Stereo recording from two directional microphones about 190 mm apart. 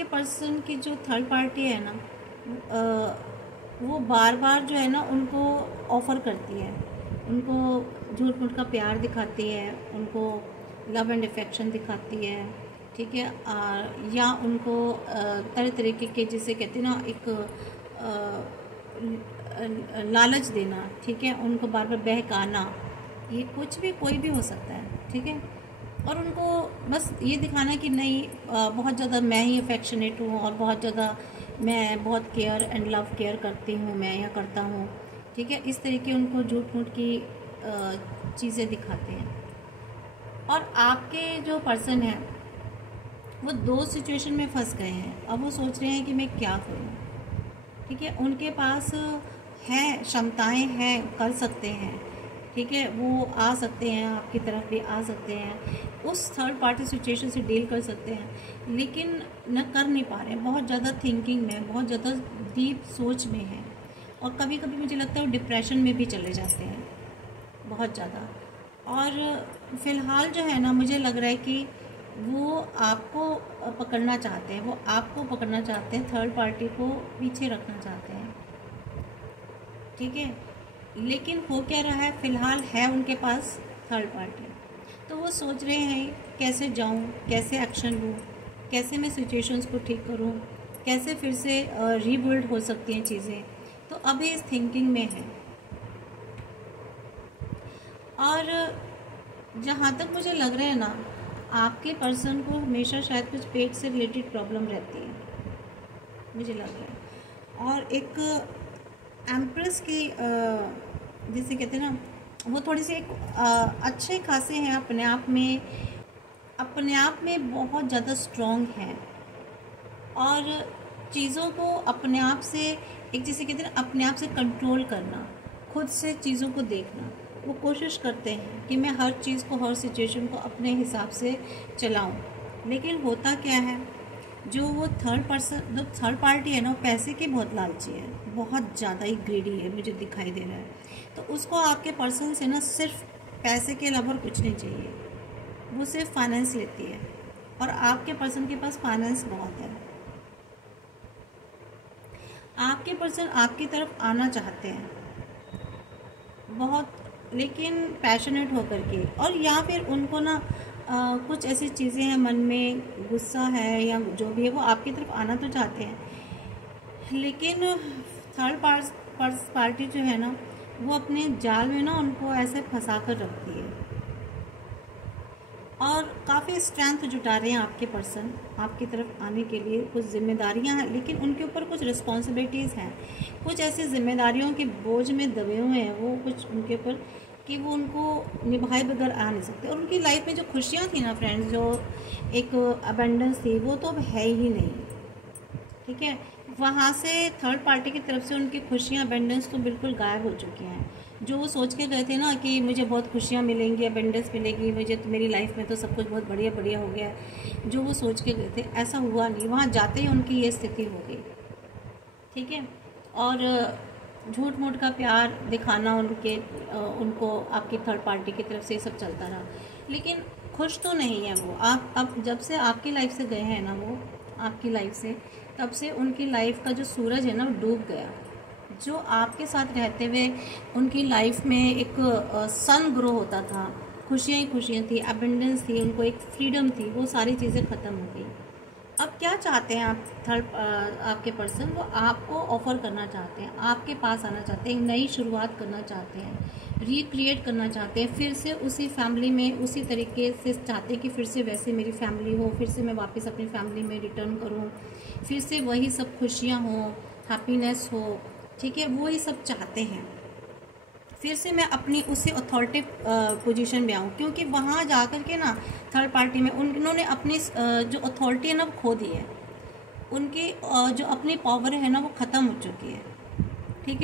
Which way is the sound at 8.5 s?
40° right (ahead or behind).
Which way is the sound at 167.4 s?
40° right (ahead or behind).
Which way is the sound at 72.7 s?
40° right (ahead or behind).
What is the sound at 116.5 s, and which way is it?
A woman's voice, 40° right (ahead or behind).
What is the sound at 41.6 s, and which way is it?
A woman's voice, 40° right (ahead or behind).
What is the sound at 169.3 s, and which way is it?
Speech, 40° right (ahead or behind).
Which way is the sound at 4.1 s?
40° right (ahead or behind).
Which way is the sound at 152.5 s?
40° right (ahead or behind).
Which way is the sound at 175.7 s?
40° right (ahead or behind).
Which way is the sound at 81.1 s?
40° right (ahead or behind).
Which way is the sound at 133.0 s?
40° right (ahead or behind).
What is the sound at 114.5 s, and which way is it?
A woman's voice, 40° right (ahead or behind).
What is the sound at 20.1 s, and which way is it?
A woman's voice, 40° right (ahead or behind).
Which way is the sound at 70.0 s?
40° right (ahead or behind).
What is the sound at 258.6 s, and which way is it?
A woman's voice, 45° left (ahead or behind).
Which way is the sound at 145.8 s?
40° right (ahead or behind).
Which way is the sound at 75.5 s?
40° right (ahead or behind).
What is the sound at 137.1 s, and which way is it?
A woman's voice, 40° right (ahead or behind).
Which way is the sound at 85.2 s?
40° right (ahead or behind).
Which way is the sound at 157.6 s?
40° right (ahead or behind).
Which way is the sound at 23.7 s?
40° right (ahead or behind).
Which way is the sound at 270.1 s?
45° right (ahead or behind).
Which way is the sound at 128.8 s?
40° right (ahead or behind).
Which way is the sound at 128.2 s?
45° left (ahead or behind).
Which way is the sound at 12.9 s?
40° right (ahead or behind).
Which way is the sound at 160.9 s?
40° right (ahead or behind).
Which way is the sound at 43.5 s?
40° right (ahead or behind).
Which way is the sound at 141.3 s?
40° right (ahead or behind).